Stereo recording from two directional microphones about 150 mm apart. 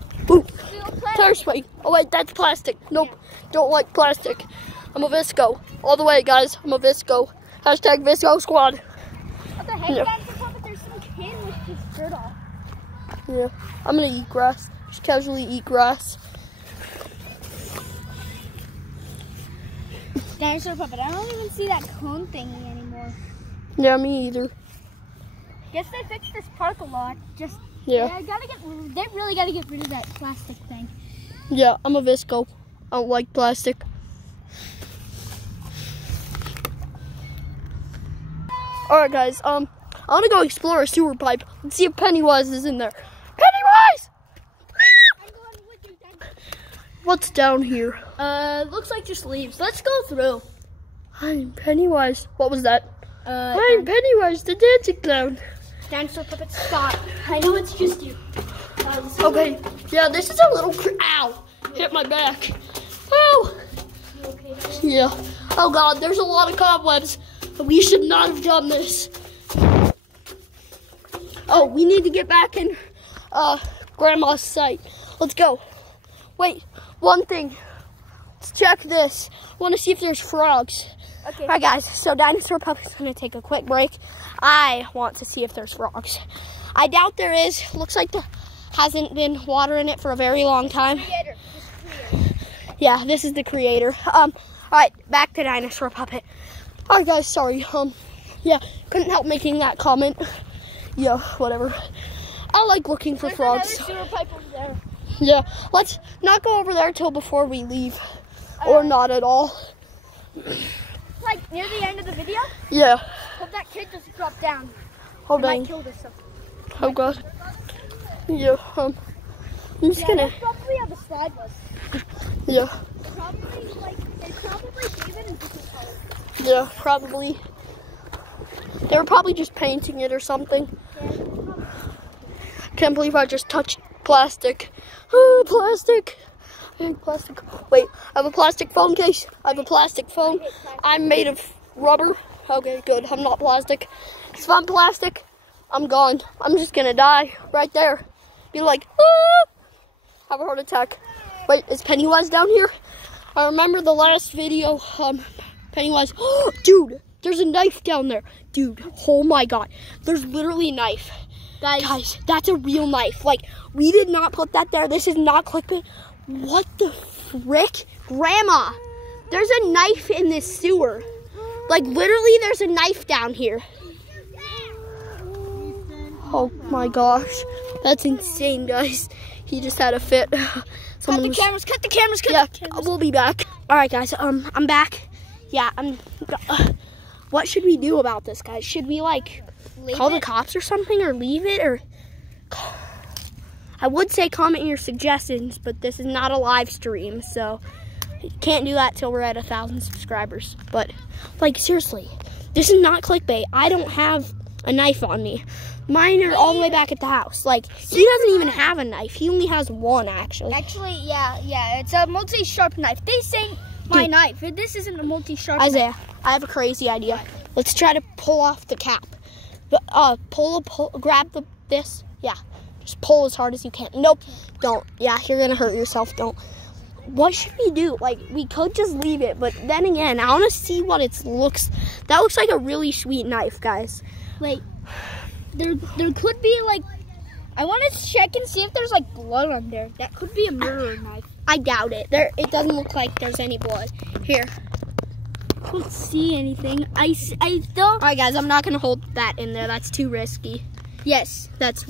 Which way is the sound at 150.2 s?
30° left (ahead or behind).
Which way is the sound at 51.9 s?
15° left (ahead or behind).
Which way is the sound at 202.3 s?
45° left (ahead or behind).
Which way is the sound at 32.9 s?
10° left (ahead or behind).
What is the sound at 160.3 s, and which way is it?
A woman's voice, 5° right (ahead or behind).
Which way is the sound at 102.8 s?
10° left (ahead or behind).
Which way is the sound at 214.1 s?
85° left.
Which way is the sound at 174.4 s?
10° left (ahead or behind).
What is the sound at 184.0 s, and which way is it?
Speech, 15° left (ahead or behind).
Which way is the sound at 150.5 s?
15° left (ahead or behind).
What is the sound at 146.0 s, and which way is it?
Speech, 30° left (ahead or behind).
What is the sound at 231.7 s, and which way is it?
Speech, 5° left (ahead or behind).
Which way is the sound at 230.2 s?
10° left (ahead or behind).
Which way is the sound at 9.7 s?
30° right (ahead or behind).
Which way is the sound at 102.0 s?
40° left (ahead or behind).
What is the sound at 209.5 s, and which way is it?
A child's voice, 30° left (ahead or behind).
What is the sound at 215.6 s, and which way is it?
A child's voice, 25° left (ahead or behind).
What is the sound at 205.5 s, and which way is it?
Speech, 65° left (ahead or behind).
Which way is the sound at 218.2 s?
50° left (ahead or behind).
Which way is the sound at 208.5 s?
5° left (ahead or behind).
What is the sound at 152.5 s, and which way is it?
Speech, 25° left (ahead or behind).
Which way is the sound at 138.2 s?
5° left (ahead or behind).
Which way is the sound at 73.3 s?
25° left (ahead or behind).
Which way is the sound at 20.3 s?
45° left (ahead or behind).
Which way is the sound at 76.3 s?
30° left (ahead or behind).